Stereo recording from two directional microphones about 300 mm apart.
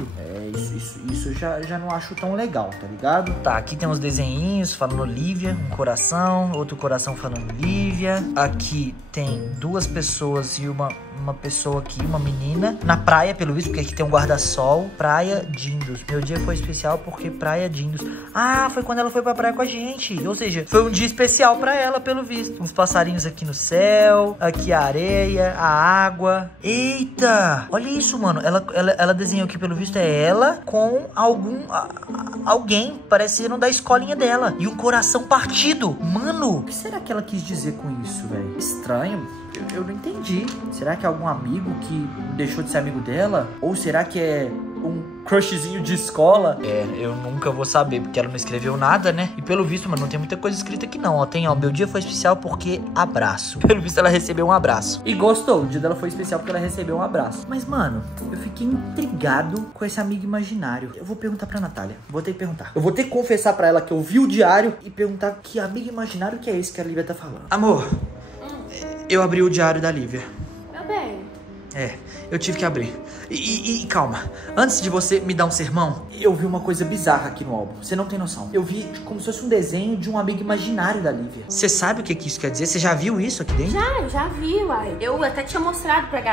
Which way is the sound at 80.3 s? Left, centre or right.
Centre.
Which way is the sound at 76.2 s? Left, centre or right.
Centre.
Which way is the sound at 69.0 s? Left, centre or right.
Centre.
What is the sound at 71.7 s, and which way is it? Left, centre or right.
Speech, centre.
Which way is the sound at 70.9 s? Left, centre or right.
Centre.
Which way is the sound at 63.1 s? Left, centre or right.
Centre.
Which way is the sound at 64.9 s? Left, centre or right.
Centre.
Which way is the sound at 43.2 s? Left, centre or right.
Centre.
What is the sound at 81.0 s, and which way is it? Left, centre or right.
Speech, centre.